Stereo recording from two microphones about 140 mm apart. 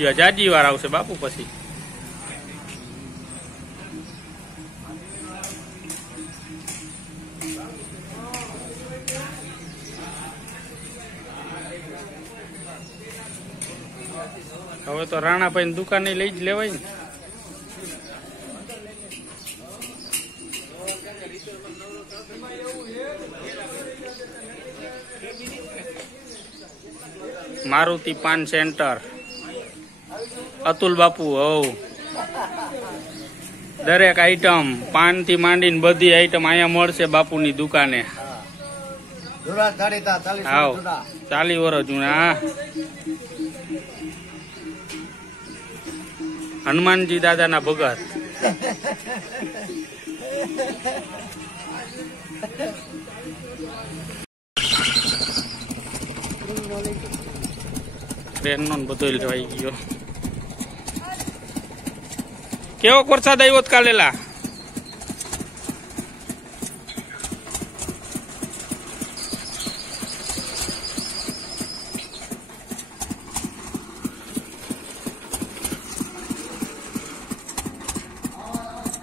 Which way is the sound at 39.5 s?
20° left (ahead or behind).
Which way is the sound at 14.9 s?
5° right (ahead or behind).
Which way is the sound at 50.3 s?
55° left (ahead or behind).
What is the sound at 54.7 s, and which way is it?
Chirp, centre (ahead or behind).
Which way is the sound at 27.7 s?
Centre (ahead or behind).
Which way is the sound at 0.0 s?
Centre (ahead or behind).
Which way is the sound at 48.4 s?
70° left (ahead or behind).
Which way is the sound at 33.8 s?
10° left (ahead or behind).